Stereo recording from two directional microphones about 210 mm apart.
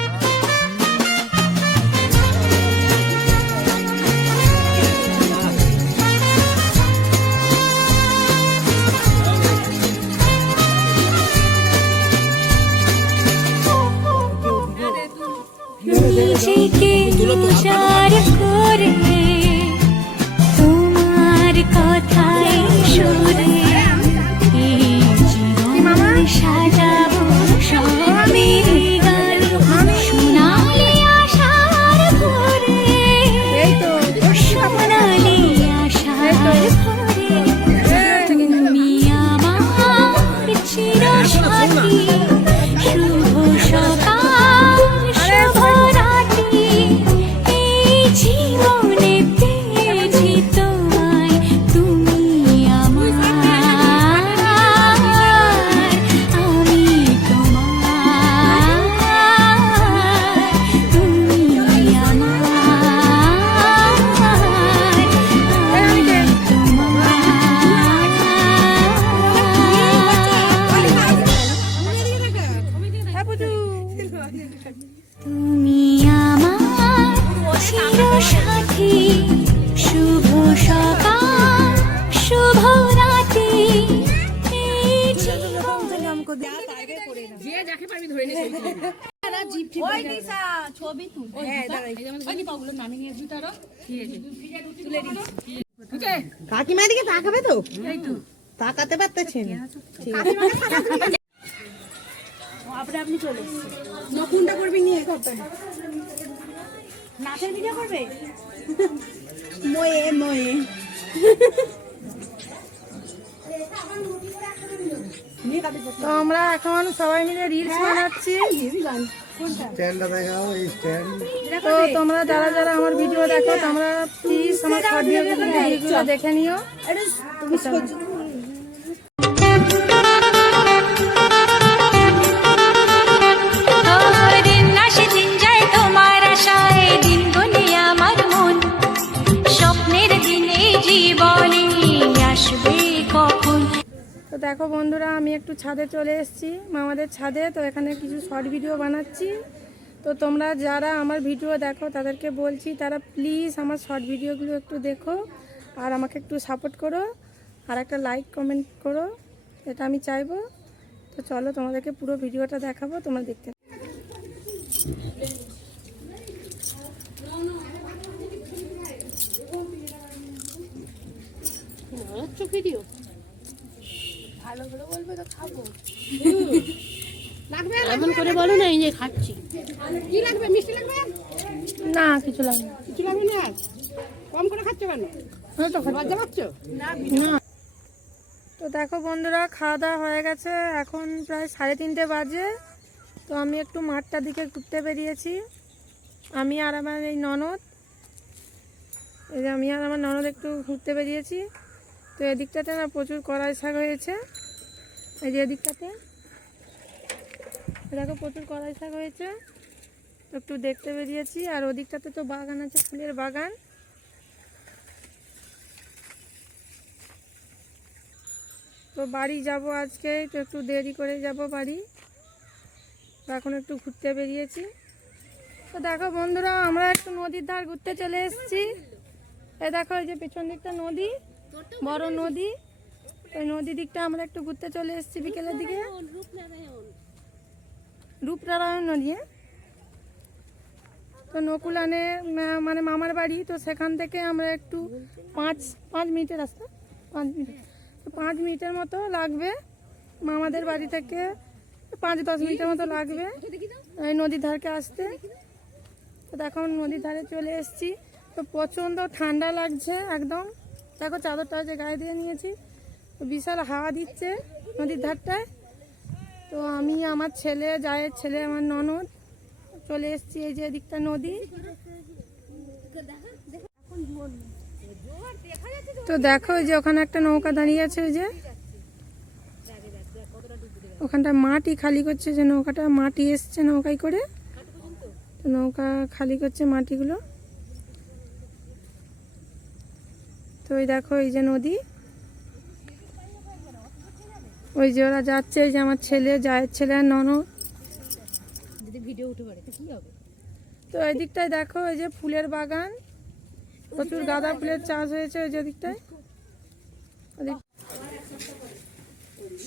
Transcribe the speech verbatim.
তোমার কথাই সুরে জীবন সাজাবো সবে গান সোনালি আশার ভরে সোনালি আশার ভরে তুমি আমার চির সাথী শুভ সকাল শুভ রাত্রি এই জীবনে পেয়েছি তোমায় তুমি আমার আমি তোমার তুমি তুমি আমার চির সাথী শুভ সকাল শুভ রাত্রি এই যে যাকে পারবি ধরে নে না জিপ ঠিক ওই দিশা ছবি তুল হ্যাঁ দাঁড়াই ওই দি পাগুলো নামি নিয়ে জুতারো তুলে দিছি ওকে কাকিমা দিকে তাকাবে তো এই তো তাকাতে পারতেছে না কাকিমাকে তাকাতে আপনি আপনি চলে না কোনটা করবি নিয়ে করতে না নাচের ভিডিও করবে ময়ে ময়ে তো আমরা এখন সবাই মিলে রিলস বানাচ্ছি তো তোমরা যারা যারা আমার ভিডিও দেখো তোমরা প্লিজ আমার ভিডিওগুলো দেখে নিও। তো দেখো বন্ধুরা আমি একটু ছাদে চলে এসেছি মামাদের ছাদে, তো এখানে কিছু শর্ট ভিডিও বানাচ্ছি। তো তোমরা যারা আমার ভিডিও দেখো তাদেরকে বলছি তারা প্লিজ আমার শর্ট ভিডিওগুলো একটু দেখো আর আমাকে একটু সাপোর্ট করো আর একটা লাইক কমেন্ট করো, এটা আমি চাইবো। তো চলো তোমাদেরকে পুরো ভিডিওটা দেখাবো, তোমরা দেখতে। ভিডিও ভালো করে বলবে তো খাবো। লাগবে এমন করে বলো না, এই যে খাচ্ছি। কি লাগবে? মিষ্টি লাগবে? না কিছু লাগবে না। কিছু লাগবে না? কম করে খাচ্ছ কেন? তো লজ্জা পাচ্ছ? না। তো দেখো বন্ধুরা, খাওয়া দাওয়া হয়ে গেছে, এখন প্রায় সাড়ে তিনটে বাজে। তো আমি একটু মাঠটার দিকে ঘুরতে বেরিয়েছি, আমি আর আমার এই ননদ। এই যে আমি আর আমার ননদ একটু ঘুরতে বেরিয়েছি। তো এদিকটাতে না প্রচুর কড়াই শাক হয়েছে, এই যে এদিকটাতে দেখো প্রচুর কড়াই শাক হয়েছে, একটু দেখতে বেরিয়েছি। আর ওদিকটাতে তো বাগান আছে, ফুলের বাগান। তো বাড়ি যাব আজকে, তো একটু দেরি করে যাব বাড়ি। তো এখন একটু ঘুরতে বেরিয়েছি। তো দেখো বন্ধুরা, আমরা একটু নদীর ধার ঘুরতে চলে এসেছি। এই দেখো এই যে পেছন দিকটা নদী, বড় নদী। ওই নদী দিকটা আমরা একটু ঘুরতে চলে এসেছি বিকেলের দিকে। রূপনারায়ণ নদী। তো নকুলানে মানে মামার বাড়ি, তো সেখান থেকে আমরা একটু পাঁচ পাঁচ মিনিটের রাস্তা, পাঁচ মিনিট তো পাঁচ মিনিটের মতো লাগবে মামাদের বাড়ি থেকে, পাঁচ দশ মিনিটের মতো লাগবে এই নদীর ধারকে আসতে। তো দেখো নদীর ধারে চলে এসেছি। তো প্রচণ্ড ঠান্ডা লাগছে একদম, দেখো চাদরটা যে গায়ে দিয়ে নিয়েছি। তো বিশাল হাওয়া দিচ্ছে নদীর ধারটায়। তো আমি, আমার ছেলে, জায়ের ছেলে, আমার ননদ চলে এসেছি। এই যে এদিকটা নদী। তো দেখো ওই যে ওখানে একটা নৌকা দাঁড়িয়ে আছে, ওই যে ওখানটা মাটি খালি করছে, যে নৌকাটা মাটি এসছে নৌকায় করে, নৌকা খালি করছে মাটিগুলো। তো ওই দেখো এই যে নদী, ওই যে ওরা যাচ্ছে, এই যে আমার ছেলে, জায়ের ছেলে আর ননদ। ভিডিও উঠে পড়ে কি হবে। তো এই দিকটায় দেখো এই যে ফুলের বাগান, প্রচুর গাঁদা ফুলের চাষ হয়েছে ওই যে দিকটায়।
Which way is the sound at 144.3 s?
10° left (ahead or behind).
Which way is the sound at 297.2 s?
10° left (ahead or behind).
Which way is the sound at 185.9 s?
20° left (ahead or behind).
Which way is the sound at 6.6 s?
Centre (ahead or behind).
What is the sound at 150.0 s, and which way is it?
Speech, centre (ahead or behind).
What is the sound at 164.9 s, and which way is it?
Speech, 55° left (ahead or behind).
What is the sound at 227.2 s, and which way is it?
Speech, 10° left (ahead or behind).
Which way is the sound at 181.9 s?
5° right (ahead or behind).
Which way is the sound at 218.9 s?
10° left (ahead or behind).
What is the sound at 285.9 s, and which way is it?
Cricket, centre (ahead or behind).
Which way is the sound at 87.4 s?
55° left (ahead or behind).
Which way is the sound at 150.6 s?
15° left (ahead or behind).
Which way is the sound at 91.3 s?
45° left (ahead or behind).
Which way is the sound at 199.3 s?
10° left (ahead or behind).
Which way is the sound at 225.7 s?
15° left (ahead or behind).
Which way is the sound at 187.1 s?
30° right (ahead or behind).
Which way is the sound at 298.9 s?
50° left (ahead or behind).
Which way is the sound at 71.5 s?
Centre (ahead or behind).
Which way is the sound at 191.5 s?
15° left (ahead or behind).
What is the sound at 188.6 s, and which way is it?
Speech, 5° left (ahead or behind).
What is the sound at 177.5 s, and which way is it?
Speech, 45° left (ahead or behind).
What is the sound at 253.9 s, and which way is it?
Speech, 15° left (ahead or behind).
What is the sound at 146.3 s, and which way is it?
Speech, 15° left (ahead or behind).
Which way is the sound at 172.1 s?
5° right (ahead or behind).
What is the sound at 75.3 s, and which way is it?
Music, centre (ahead or behind).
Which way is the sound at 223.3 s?
10° left (ahead or behind).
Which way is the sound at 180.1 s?
45° left (ahead or behind).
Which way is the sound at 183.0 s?
30° left (ahead or behind).